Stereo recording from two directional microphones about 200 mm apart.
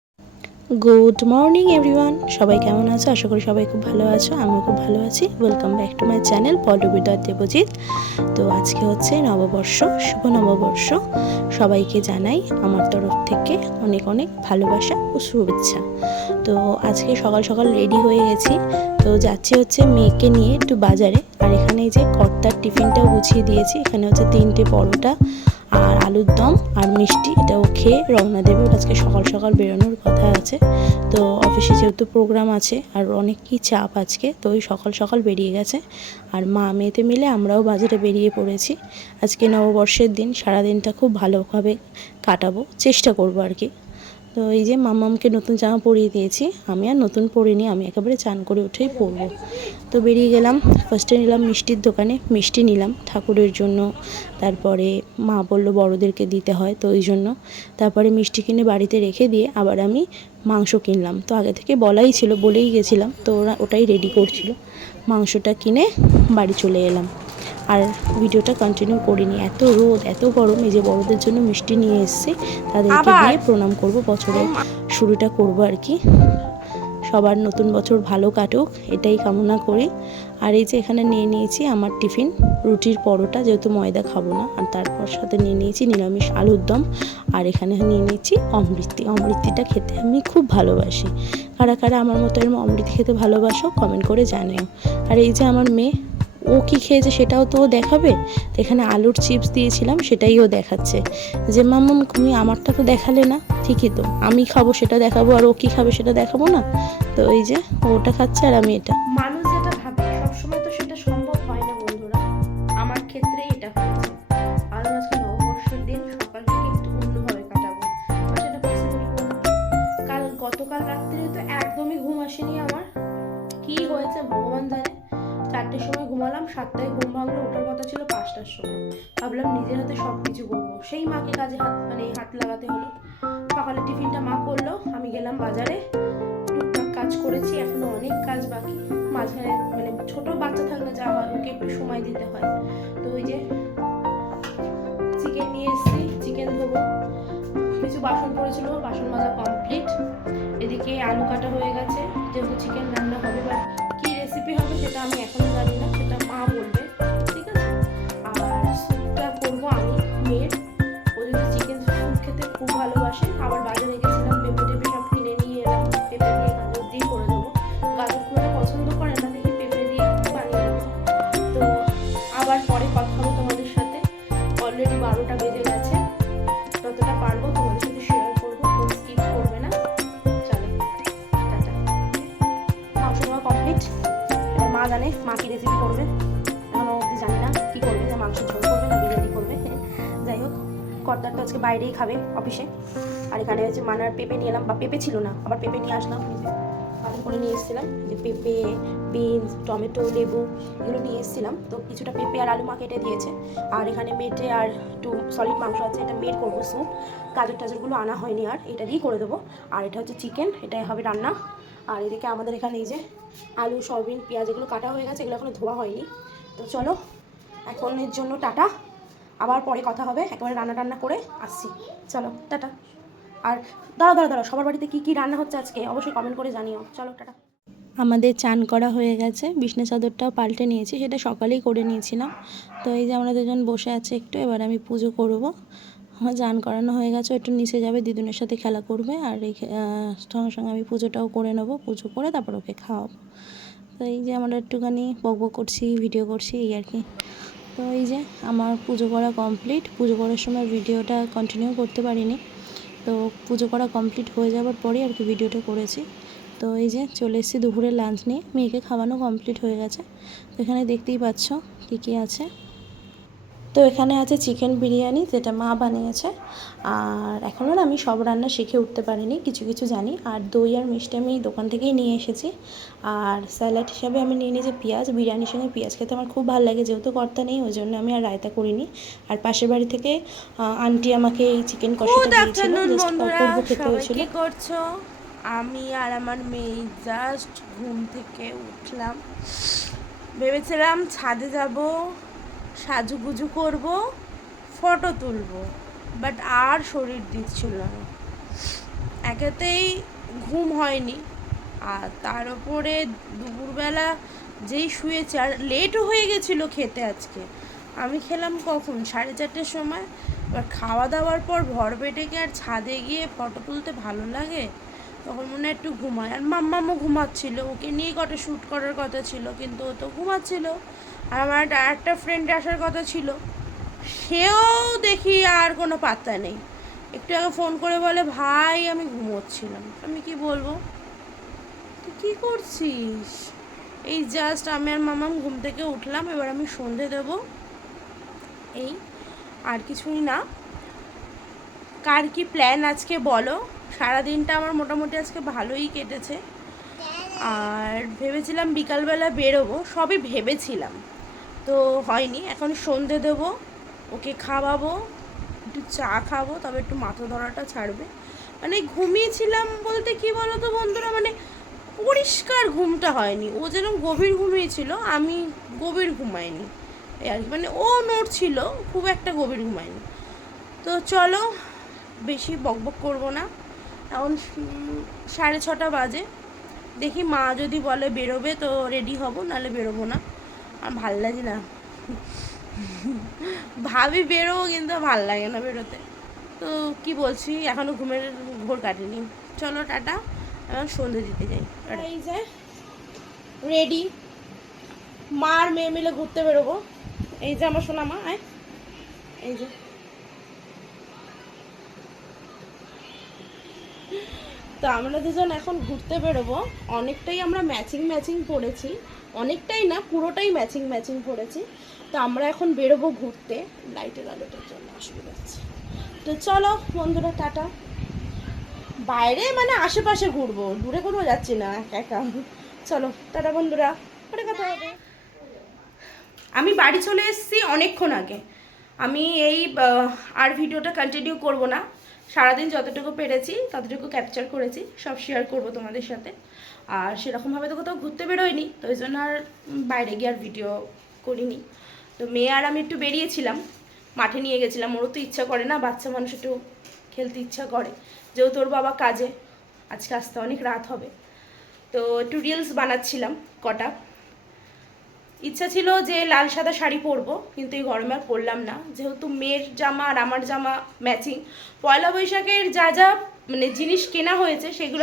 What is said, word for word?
Good morning everyone, সবাই কেমন আছো? আশা করি সবাই খুব ভালো আছো। আমিও খুব ভালো আছি। Welcome back to my channel Pallavi dot Debjit. তো আজকে হচ্ছে নববর্ষ, শুভ নববর্ষ। সবাইকে জানাই আমার তরফ থেকে অনেক অনেক ভালোবাসা ও শুভেচ্ছা। তো আজকে সকাল সকাল রেডি হয়ে গেছি, তো যাচ্ছি হচ্ছে মেয়েকে নিয়ে একটু বাজারে। আর এখানে যে কর্তার টিফিনটাও গুছিয়ে দিয়েছি। এখানে হচ্ছে তিনটে পরোটা আর আলুর দম আর মিষ্টি, এটাও খেয়ে রওনা দেবে। আজকে সকাল সকাল বেরোনোর কথা আছে, তো অফিসে যেহেতু প্রোগ্রাম আছে আর অনেক কি চাপ আজকে, তো ওই সকাল সকাল বেরিয়ে গেছে। আর মা মেয়েতে মিলে আমরাও বাজারে বেরিয়ে পড়েছি। আজকে নববর্ষের দিন, সারাদিনটা খুব ভালোভাবে কাটাবো, চেষ্টা করবো আর কি। তো এই যে মাম্মামকে নতুন জামা পরিয়ে দিয়েছি, আমি আর নতুন পরিনি, আমি একেবারে চান করে উঠেই পরবো। তো বেরিয়ে গেলাম। ফার্স্টে নিলাম মিষ্টির দোকানে, মিষ্টি নিলাম ঠাকুরের জন্য। তারপরে মা বললো বড়োদেরকে দিতে হয়, তো ওই জন্য তারপরে মিষ্টি কিনে বাড়িতে রেখে দিয়ে আবার আমি মাংস কিনলাম। তো আগে থেকে বলাই ছিল, বলেই গেছিলাম, তো ওরা ওটাই রেডি করছিল। মাংসটা কিনে বাড়ি চলে এলাম। আর ভিডিওটা কন্টিনিউ করিনি, এত রোদ এত গরম। এই যে বড়দের জন্য মিষ্টি নিয়ে এসেছি, তাদেরকে দিয়ে প্রণাম করব, বছরের শুরুটা করব আর কি। সবার নতুন বছর ভালো কাটুক, এটাই কামনা করি। আর এই যে এখানে নিয়ে নিয়েছি আমার টিফিন, রুটির পরোটা, যেহেতু ময়দা খাবো না। আর তারপর সাথে নিয়ে নিয়েছি নিরামিষ আলুর দম, আর এখানে নিয়ে নিয়েছি অমৃতি। অমৃতিটা খেতে আমি খুব ভালোবাসি। কারা কারা আমার মতো এরকম অমৃতি খেতে ভালোবাসো কমেন্ট করে জানিও। আর এই যে আমার মেয়ে, ও কি খেয়েছে সেটাও তো ও দেখাবে। তো এখানে আলুর চিপস দিয়েছিলাম, সেটাই ও দেখাচ্ছে যে মাম্মাম তুমি আমারটা তো দেখালে না। ঠিকই তো, আমি খাবো সেটা দেখাবো, আর ও কি খাবে সেটা দেখাবো না। তো এই যে ওটা খাচ্ছে আর আমি এটা। মানুষ যেটা ভাবে সবসময় তো সেটা সম্ভব হয় না বন্ধুরা, আমার ক্ষেত্রেই এটা হয়েছে। আর আজকে নববর্ষের দিন সকাল থেকে একটু অন্যভাবে কাটাবো, সেটা পসিবল হলো না। কাল গতকাল রাত্রে তো একদমই ঘুম আসেনি আমার, কি হয়েছে ভগবান জানে। চারটের সময় ঘুমালাম, সাতটায় ঘুম ভাঙলো, ওঠার কথা ছিল পাঁচটার সময়। ভাবলাম নিজের হাতে সব কিছু করবো, সেই মাকে কাজে হাত মানে হাত লাগাতে হলো। সকালে টিফিনটা মা করলো, আমি গেলাম বাজারে, টুকটাক কাজ করেছি, এখনো অনেক কাজ বাকি। মাঝখানে মানে ছোট বাচ্চা থাকলে যা হয়, ওকে একটু সময় দিতে হয়। তো ওই যে চিকেন নিয়ে এসেছি, চিকেন ধোবো। কিছু বাসন পড়েছিল, বাসন মাজা কমপ্লিট। এদিকে আলু কাটা হয়ে গেছে, যেহেতু চিকেন রান্না হবে। বা কি রেসিপি হবে সেটা আমি এখনো জানি না, সেটা মা বলবে, ঠিক আছে। আর স্যুপটা করবো আমি মেয়ের, ও যদি চিকেন স্যুপ খেতে খুব ভালোবাসে। আবার বাজারে গেছিলাম, পেঁপে টেপে সব কিনে নিয়ে এলাম, পেঁপে দিয়ে গাজর দিয়ে করে দেবো। গাজর খুব পছন্দ করে না, দেখি পেঁপে দিয়ে বানিয়ে দেবো। তো আবার পরে কথা হবে তোমাদের সাথে। অলরেডি বারোটা বেজে গেছে, যতটা পারবো তোমাদের সাথে শেয়ার করবো, স্কিপ করবে না। চলো টাটা। মাংস দেওয়া কমপ্লিট। এবার মা জানে মা কি রেসিপি করবে, এখনো অবধি জানি না কি করবে, না মাংস ঝোল করবে না বিরিয়ানি করবে। যাই হোক, কর্তার তো আজকে বাইরেই খাবে অফিসে। আর এখানে হচ্ছে মানার পেঁপে নিয়ে এলাম, বা পেঁপে ছিল না, আবার পেঁপে নিয়ে আসলাম। বাজার করে নিয়ে এসেছিলাম যে পেঁপে, বিনস, টমেটো, লেবু এগুলো নিয়ে এসেছিলাম। তো কিছুটা পেঁপে আর আলু মা কেটে দিয়েছে। আর এখানে মেটে আর একটু সলিড মাংস আছে, এটা মেট করবো স্যুপ। গাজর টাজরগুলো আনা হয়নি, আর এটা দিয়েই করে দেবো। আর এটা হচ্ছে চিকেন, এটাই হবে রান্না। আর এদিকে আমাদের এখানে এই যে আলু, সয়াবিন, পেঁয়াজ এগুলো কাটা হয়ে গেছে, এগুলো এখনো ধোয়া হয়নি। তো চলো এখনের জন্য টাটা, আবার পরে কথা হবে। একেবারে রান্না টান্না করে আসছি, চলো টাটা। আর দাঁড়া দাঁড়া দাঁড়া সবার বাড়িতে কী কী রান্না হচ্ছে আজকে অবশ্যই কমেন্ট করে জানিও। চলো টাটা। আমাদের চান করা হয়ে গেছে, বিছনা চাদরটাও পাল্টে নিয়েছি, সেটা সকালেই করে নিয়েছিলাম। তো এই যে আমরা দুজন বসে আছে একটু, এবার আমি পুজো করব। আমার চান করানো হয়ে গেছে, একটু নিচে যাবে, দিদুনের সাথে খেলা করবে, আর এই সঙ্গে সঙ্গে আমি পুজোটাও করে নেবো, পুজো করে তারপর ওকে খাওয়াবো। তো এই যে আমরা একটুখানি বক বক করছি, ভিডিও করছি, এই আর কি। তো এই যে আমার পুজো করা কমপ্লিট। পুজো করার সময় ভিডিওটা কন্টিনিউ করতে পারিনি, তো পুজো করা কমপ্লিট হয়ে যাওয়ার পরেই আর কি ভিডিওটা করেছি। তো এই যে চলে এসেছি দুপুরের লাঞ্চ নিয়ে, মেয়েকে খাওয়ানো কমপ্লিট হয়ে গেছে। তো এখানে দেখতেই পাচ্ছ কী কী আছে। তো এখানে আছে চিকেন বিরিয়ানি, যেটা মা বানিয়েছে। আর এখনও না আমি সব রান্না শিখে উঠতে পারিনি, কিছু কিছু জানি। আর দই আর মিষ্টি আমি দোকান থেকেই নিয়ে এসেছি। আর স্যালাড হিসাবে আমি নিয়ে নিয়েছি পেঁয়াজ। বিরিয়ানির সঙ্গে পেঁয়াজ খেতে আমার খুব ভালো লাগে, যেহেতু কর্তা নেই ওই জন্য আমি আর রায়তা করিনি। আর পাশের বাড়ি থেকে আন্টি আমাকে এই চিকেন কষাটা দিয়েছিল, জাস্ট অপূর্ব খেতে হয়েছিল। কি করছো? আমি আর আমার মেয়ে জাস্ট ঘুম থেকে উঠলাম, ভেবেছিলাম ছাদে যাব, সাজুগুজু করব, ফটো তুলব, বাট আর শরীর দিচ্ছিল না। একেতেই ঘুম হয়নি, আর তার উপরে দুপুরবেলা যেই শুয়েছে, আর লেটও হয়ে গেছিলো খেতে। আজকে আমি খেলাম কখন, সাড়ে চারটের সময়। এবার খাওয়া দাওয়ার পর ভর পেটে কি আর ছাদে গিয়ে ফটো তুলতে ভালো লাগে? তখন মনে হয় একটু ঘুমায়। আর মাম্মামও ঘুমাচ্ছিল, ওকে নিয়ে কটা শ্যুট করার কথা ছিল, কিন্তু ও তো ঘুমাচ্ছিল। আর আমার একটা ফ্রেন্ড আসার কথা ছিল, সেও দেখি আর কোনো পাত্তা নেই। একটু আগে ফোন করে বলে ভাই আমি ঘুমোচ্ছিলাম। আমি কি বলবো, তুই কী করছিস? এই জাস্ট আমি আর মামাম ঘুম থেকে উঠলাম, এবার আমি সন্ধে দেবো, এই আর কিছুই না। কার কি প্ল্যান আজকে বলো? সারাদিনটা আমার মোটামুটি আজকে ভালোই কেটেছে। আর ভেবেছিলাম বিকালবেলা বেরোবো, সবই ভেবেছিলাম, তো হয়নি। এখন সন্ধে দেবো, ওকে খাওয়াবো, একটু চা খাবো, তবে একটু মাথা ধরাটা ছাড়বে। মানে ঘুমিয়েছিলাম বলতে কি বলো তো বন্ধুরা, মানে পরিষ্কার ঘুমটা হয়নি। ও যেরকম গভীর ঘুমিয়েছিল, আমি গভীর ঘুমাইনি আর কি, মানে ও নড়ছিল, খুব একটা গভীর ঘুমায়নি। তো চলো বেশি বকবক করবো না, এখন সাড়ে ছটা বাজে। দেখি মা যদি বলে বেরোবে তো রেডি হব, নাহলে বেরোবো না। আর ভাল লাগে না, ভাবি বেরোবো কিন্তু ভাল লাগে না বেরোতে। তো কি বলছি, এখনও ঘুমের ঘোর কাটেনি। চলো টাটা, এখন সন্ধে দিতে যাই। এই যে রেডি, মা আর মেয়ে মিলে ঘুরতে বেরোবো। এই যে আমার সোনা মা, আয়, এই যে তো আমরা দুজন এখন ঘুরতে বেরোবো। অনেকটাই আমরা ম্যাচিং ম্যাচিং পড়েছি, অনেকটাই না পুরোটাই ম্যাচিং ম্যাচিং পড়েছি। তো আমরা এখন বেরোবো ঘুরতে, লাইটের আলোটার জন্য অসুবিধা হচ্ছে। তো চলো বন্ধুরা টাটা। বাইরে মানে আশেপাশে ঘুরবো, দূরে কোথাও যাচ্ছি না একা। চলো টাটা বন্ধুরা, পরে কথা হবে। আমি বাড়ি চলে এসেছি অনেকক্ষণ আগে। আমি এই আর ভিডিওটা কন্টিনিউ করব না, সারাদিন যতটুকু পেরেছি ততটুকু ক্যাপচার করেছি, সব শেয়ার করব তোমাদের সাথে। আর সেরকমভাবে তো কোথাও ঘুরতে বেরোয়নি, তো ওই জন্য আর বাইরে গিয়ে আর ভিডিও করিনি। তো মেয়ে আর আমি একটু বেরিয়েছিলাম, মাঠে নিয়ে গেছিলাম। ওরও তো ইচ্ছা করে না, বাচ্চা মানুষ একটু খেলতে ইচ্ছা করে, যেহেতু ওর বাবা কাজে, আজকে আসতে অনেক রাত হবে। তো একটু রিলস বানাচ্ছিলাম কটা। ইচ্ছা ছিল যে লাল সাদা শাড়ি পরবো, কিন্তু এই গরমে আর পরলাম না, যেহেতু মেয়ের জামা আর আমার জামা ম্যাচিং। পয়লা বৈশাখের যা যা মানে জিনিস কেনা হয়েছে সেগুলো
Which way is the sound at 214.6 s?
20° right (ahead or behind).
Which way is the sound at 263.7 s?
30° right (ahead or behind).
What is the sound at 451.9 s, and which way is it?
A woman's voice, 10° left (ahead or behind).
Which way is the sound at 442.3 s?
10° left (ahead or behind).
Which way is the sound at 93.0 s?
35° right (ahead or behind).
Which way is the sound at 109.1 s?
5° left (ahead or behind).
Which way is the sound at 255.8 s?
30° right (ahead or behind).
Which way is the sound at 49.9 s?
35° right (ahead or behind).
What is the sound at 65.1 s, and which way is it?
A woman's voice, 35° right (ahead or behind).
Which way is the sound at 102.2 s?
30° right (ahead or behind).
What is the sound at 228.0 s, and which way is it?
A woman's voice, 35° right (ahead or behind).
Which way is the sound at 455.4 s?
10° left (ahead or behind).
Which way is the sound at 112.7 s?
5° left (ahead or behind).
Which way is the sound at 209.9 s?
10° right (ahead or behind).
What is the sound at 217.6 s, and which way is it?
A woman's voice, 15° right (ahead or behind).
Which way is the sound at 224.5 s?
10° right (ahead or behind).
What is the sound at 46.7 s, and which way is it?
A woman's voice, 35° right (ahead or behind).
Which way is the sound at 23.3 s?
35° right (ahead or behind).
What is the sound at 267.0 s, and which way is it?
Speech, 20° right (ahead or behind).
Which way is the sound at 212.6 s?
5° right (ahead or behind).